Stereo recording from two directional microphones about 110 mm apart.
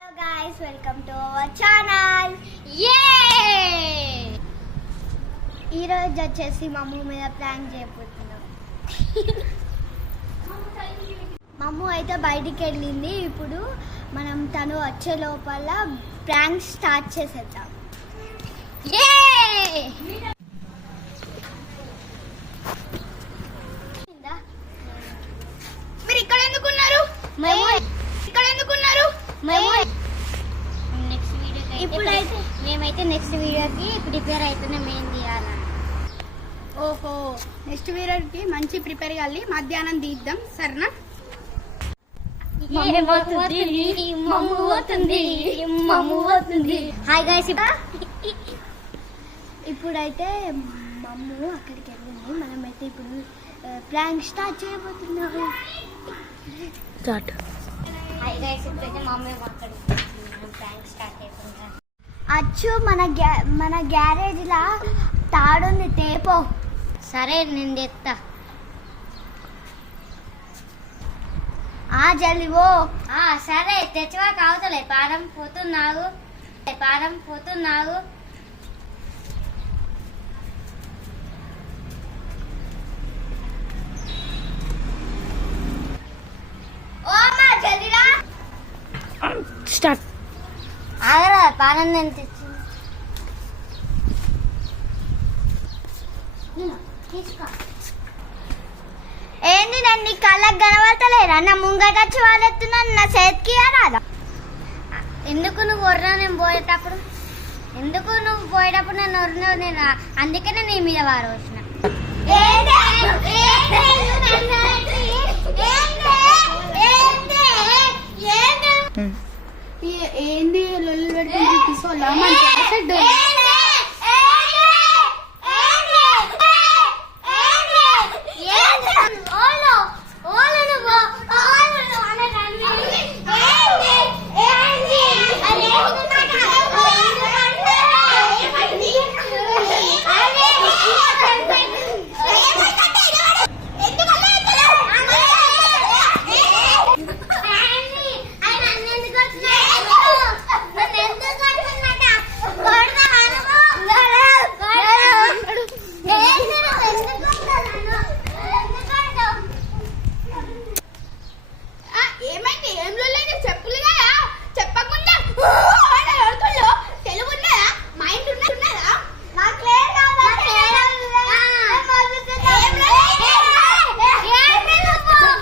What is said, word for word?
Hello guys, welcome to our channel. Yay! ఈ రోజు వచ్చేసి మమ్ము మీద ప్లాన్ చేయబోతున్నాం. మమ్ము అయితే బయటికి వెళ్ళింది. ఇప్పుడు మనం తను వచ్చే లోపల ప్రాంక్ స్టార్ట్ చేసేద్దాం. Yay! మీరు ఇక్కడ ఎందుకున్నారు? మేము ఇక్కడ ఎందుకున్నారు? మేము నెక్స్ట్ వీడియోకి ఇప్పుడైతే మేమైతే నెక్స్ట్ వీడియోకి ప్రిపేర్ అవుతున్నాం. ఏం తీయాలా? ఓహో, నెక్స్ట్ వీడియోకి మంచి ప్రిపేర్ కావాలి. మధ్యాహ్నం తీద్దాం, సరేనా? హాయ్ గైస్, ఇప్పుడైతే మమ్ము అక్కడికి వెళ్ళింది. మనమైతే ఇప్పుడు ప్రాంక్ స్టార్ట్ చేయబోతున్నాము. స్టార్ట్. హాయ్ గైస్, ఇప్పుడైతే మమ్మీ అక్కడికి ప్రాంక్ స్టార్ట్ అయిపోతున్నాం. అచ్చు, మన గ్యా మన గ్యారేజ్ లా తాడుంది, తేపో. సరే, నేను తెస్తా. ఆ జల్లివో. ఆ సరే, తెచ్చివా కావతలే. పారం పోతున్నావు, పారం పోతున్నావు. స్టార్ట్. ఆగరా, పానం నేను తెచ్చింది. తీసుకో. ఏంది నన్ను కళ్ళకు కనబడతలేరా? నా ముంగకొచ్చి వాళ్ళెత్తున్నాను, నా చేతికి రాదా? ఎందుకు నువ్వు ఒర్రా? నేను పోయేటప్పుడు ఎందుకు నువ్వు పోయేటప్పుడు నన్ను ఒర్రినావు? నేను అందుకనే నీ మీద వారు వచ్చిన. ఏంది లొల్లు పెట్టుకుంటే తీసుకోవాలా?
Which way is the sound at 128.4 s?
Centre (ahead or behind).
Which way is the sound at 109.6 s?
10° right (ahead or behind).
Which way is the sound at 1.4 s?
15° right (ahead or behind).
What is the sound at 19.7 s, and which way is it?
A woman's voice, 5° left (ahead or behind).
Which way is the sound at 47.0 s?
15° right (ahead or behind).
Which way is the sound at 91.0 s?
25° right (ahead or behind).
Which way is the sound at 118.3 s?
Centre (ahead or behind).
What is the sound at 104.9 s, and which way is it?
A woman's voice, 10° right (ahead or behind).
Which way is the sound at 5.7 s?
5° right (ahead or behind).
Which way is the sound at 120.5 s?
15° right (ahead or behind).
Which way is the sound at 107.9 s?
15° right (ahead or behind).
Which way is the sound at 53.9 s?
5° right (ahead or behind).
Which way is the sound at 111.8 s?
5° right (ahead or behind).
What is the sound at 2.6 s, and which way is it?
A child's voice, 5° right (ahead or behind).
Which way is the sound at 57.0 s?
15° right (ahead or behind).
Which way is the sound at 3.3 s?
Centre (ahead or behind).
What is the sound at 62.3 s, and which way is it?
A child's voice, 10° right (ahead or behind).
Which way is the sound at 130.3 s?
5° right (ahead or behind).